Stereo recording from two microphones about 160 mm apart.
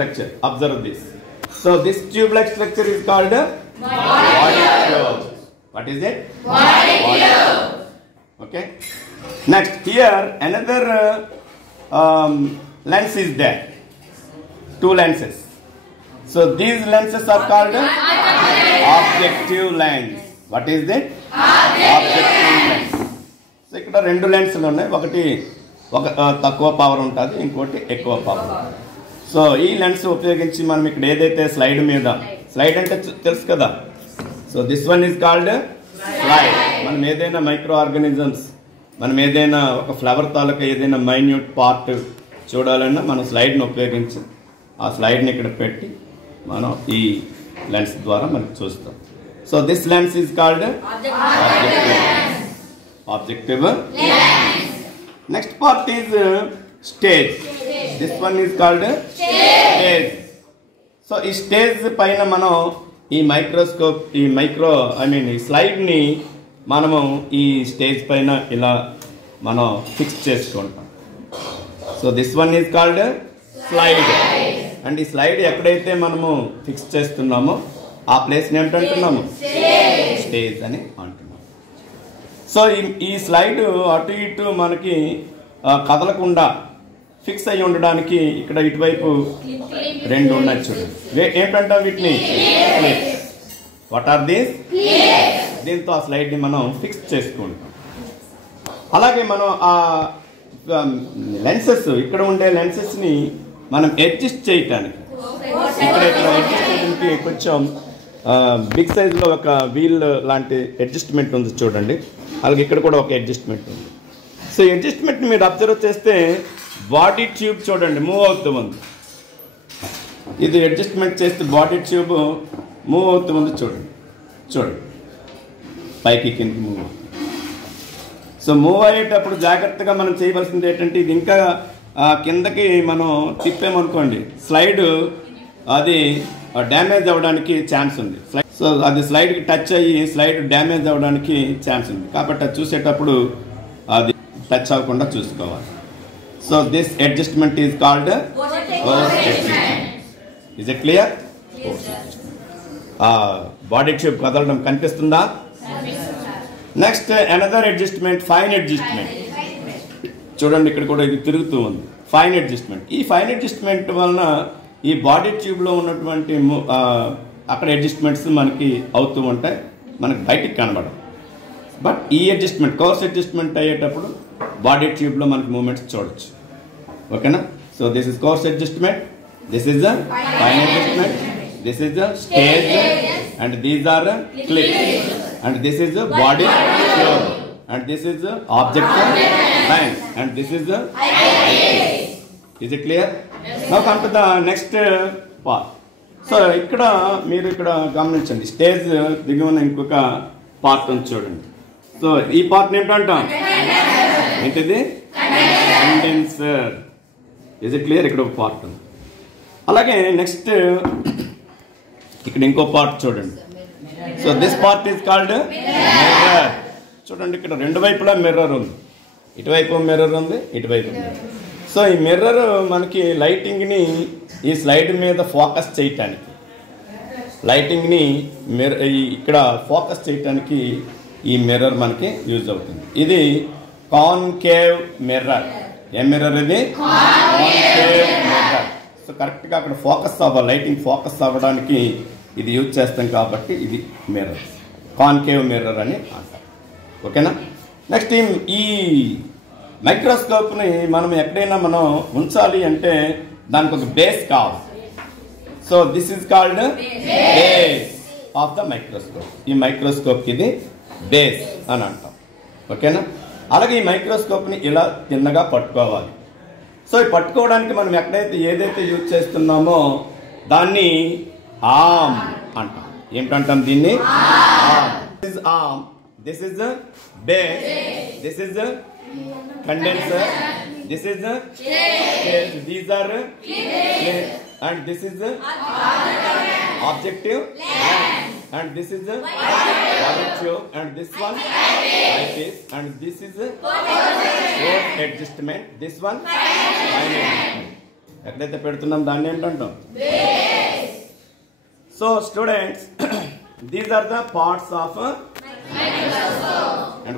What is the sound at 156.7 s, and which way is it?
Speech, 45° left (ahead or behind).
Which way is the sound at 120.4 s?
40° left (ahead or behind).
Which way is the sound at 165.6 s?
40° left (ahead or behind).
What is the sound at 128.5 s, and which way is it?
A man's voice, 30° left (ahead or behind).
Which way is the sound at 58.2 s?
25° left (ahead or behind).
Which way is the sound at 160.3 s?
40° left (ahead or behind).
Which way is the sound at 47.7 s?
35° left (ahead or behind).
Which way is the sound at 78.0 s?
40° left (ahead or behind).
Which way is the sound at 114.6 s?
45° left (ahead or behind).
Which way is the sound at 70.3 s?
40° left (ahead or behind).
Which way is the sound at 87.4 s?
35° left (ahead or behind).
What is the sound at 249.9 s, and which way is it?
A man's voice, 30° left (ahead or behind).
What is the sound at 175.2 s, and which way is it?
Speech, 45° left (ahead or behind).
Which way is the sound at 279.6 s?
45° left (ahead or behind).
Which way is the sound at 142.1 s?
35° left (ahead or behind).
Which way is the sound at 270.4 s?
45° left (ahead or behind).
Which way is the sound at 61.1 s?
30° left (ahead or behind).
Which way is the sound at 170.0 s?
45° left (ahead or behind).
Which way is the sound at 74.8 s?
45° left (ahead or behind).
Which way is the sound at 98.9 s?
35° left (ahead or behind).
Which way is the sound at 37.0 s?
35° left (ahead or behind).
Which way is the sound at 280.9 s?
40° left (ahead or behind).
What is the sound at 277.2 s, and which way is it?
A man's voice, 40° left (ahead or behind).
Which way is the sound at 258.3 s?
30° left (ahead or behind).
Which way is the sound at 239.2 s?
30° left (ahead or behind).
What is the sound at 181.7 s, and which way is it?
A man's voice, 35° left (ahead or behind).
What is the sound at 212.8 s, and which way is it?
A man's voice, 40° left (ahead or behind).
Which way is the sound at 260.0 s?
35° left (ahead or behind).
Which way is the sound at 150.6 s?
35° left (ahead or behind).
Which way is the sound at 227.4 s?
25° left (ahead or behind).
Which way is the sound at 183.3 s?
35° left (ahead or behind).